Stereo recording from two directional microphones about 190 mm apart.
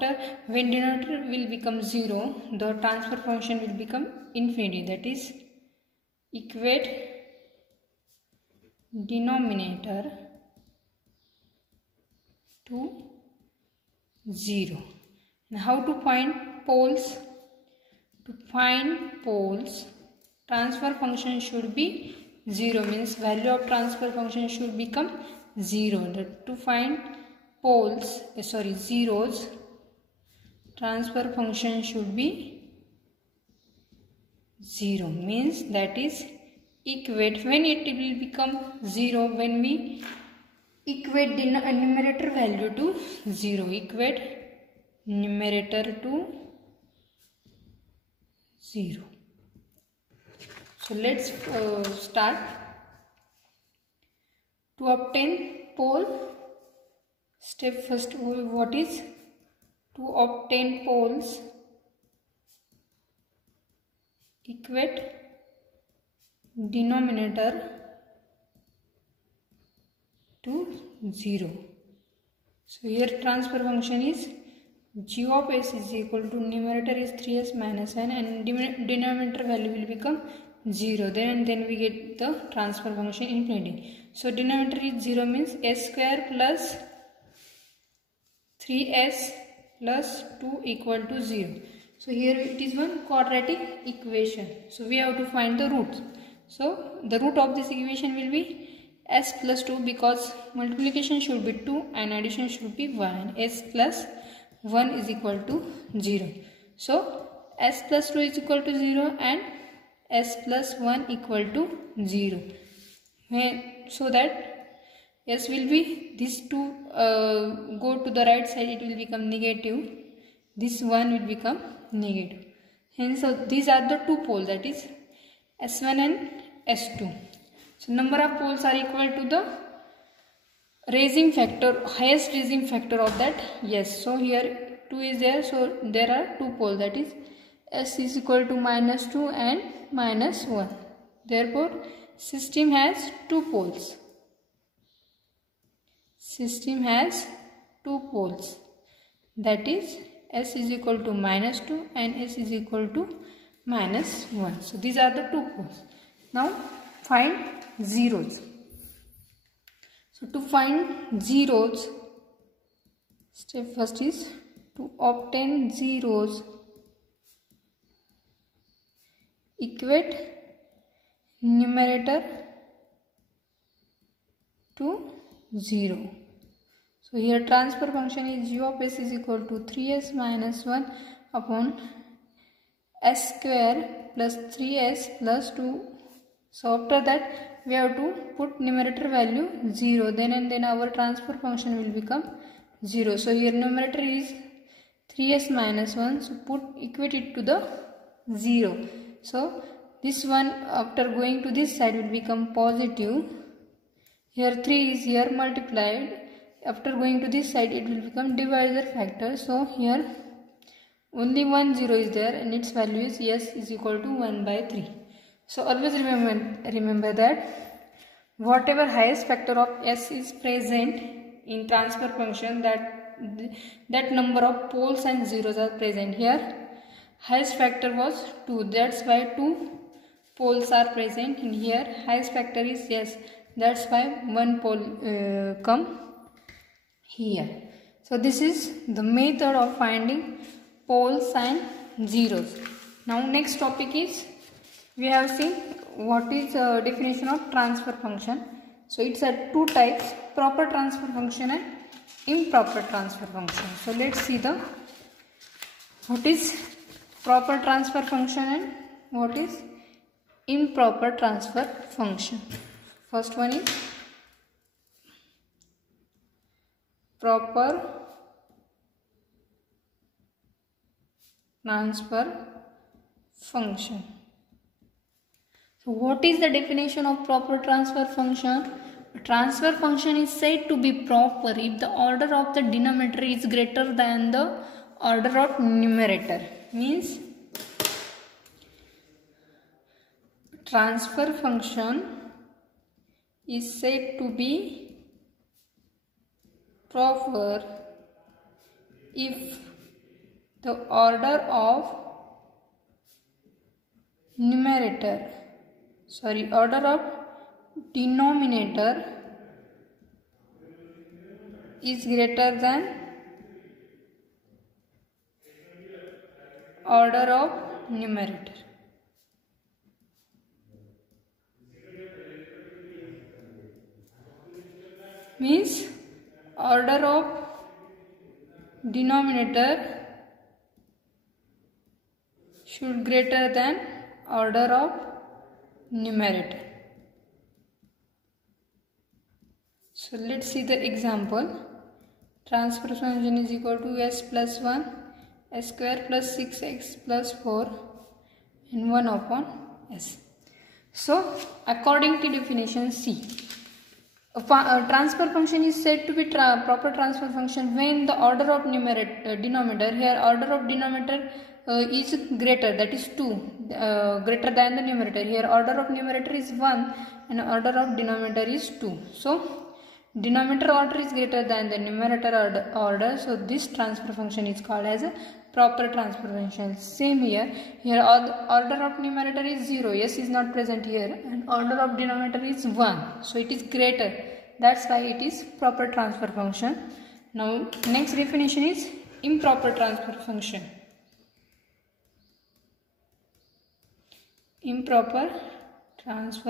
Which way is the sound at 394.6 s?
35° right (ahead or behind).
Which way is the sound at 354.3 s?
20° right (ahead or behind).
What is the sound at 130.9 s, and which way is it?
A woman's voice, 30° right (ahead or behind).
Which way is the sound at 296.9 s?
30° right (ahead or behind).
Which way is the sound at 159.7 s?
25° right (ahead or behind).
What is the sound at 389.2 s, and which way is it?
A woman's voice, 30° right (ahead or behind).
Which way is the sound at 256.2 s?
10° right (ahead or behind).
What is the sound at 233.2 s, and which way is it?
A woman's voice, 25° right (ahead or behind).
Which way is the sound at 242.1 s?
25° left (ahead or behind).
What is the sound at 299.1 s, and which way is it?
A woman's voice, 25° right (ahead or behind).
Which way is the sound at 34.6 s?
30° right (ahead or behind).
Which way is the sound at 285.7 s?
5° left (ahead or behind).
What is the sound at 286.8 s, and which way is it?
A woman's voice, 30° right (ahead or behind).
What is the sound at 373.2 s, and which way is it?
A woman's voice, 20° right (ahead or behind).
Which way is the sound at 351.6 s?
25° right (ahead or behind).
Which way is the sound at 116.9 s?
30° right (ahead or behind).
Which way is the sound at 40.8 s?
40° right (ahead or behind).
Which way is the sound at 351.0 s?
10° right (ahead or behind).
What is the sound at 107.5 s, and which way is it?
A woman's voice, 30° right (ahead or behind).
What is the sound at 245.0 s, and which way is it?
A woman's voice, 10° right (ahead or behind).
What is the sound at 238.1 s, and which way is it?
A woman's voice, 15° left (ahead or behind).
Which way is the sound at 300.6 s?
30° right (ahead or behind).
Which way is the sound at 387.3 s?
25° right (ahead or behind).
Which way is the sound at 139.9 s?
20° right (ahead or behind).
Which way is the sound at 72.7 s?
35° right (ahead or behind).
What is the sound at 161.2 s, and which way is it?
A woman's voice, 25° right (ahead or behind).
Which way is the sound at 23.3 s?
35° right (ahead or behind).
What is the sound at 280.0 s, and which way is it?
A woman's voice, 30° left (ahead or behind).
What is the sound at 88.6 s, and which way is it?
A woman's voice, 35° right (ahead or behind).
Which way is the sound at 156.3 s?
15° right (ahead or behind).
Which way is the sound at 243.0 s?
10° right (ahead or behind).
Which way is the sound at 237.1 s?
20° right (ahead or behind).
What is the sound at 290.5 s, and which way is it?
A woman's voice, 30° right (ahead or behind).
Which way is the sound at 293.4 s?
30° right (ahead or behind).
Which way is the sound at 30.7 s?
30° right (ahead or behind).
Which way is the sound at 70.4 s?
35° right (ahead or behind).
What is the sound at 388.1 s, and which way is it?
A woman's voice, 10° right (ahead or behind).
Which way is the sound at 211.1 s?
20° right (ahead or behind).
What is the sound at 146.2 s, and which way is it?
A woman's voice, 30° right (ahead or behind).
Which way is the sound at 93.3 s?
25° right (ahead or behind).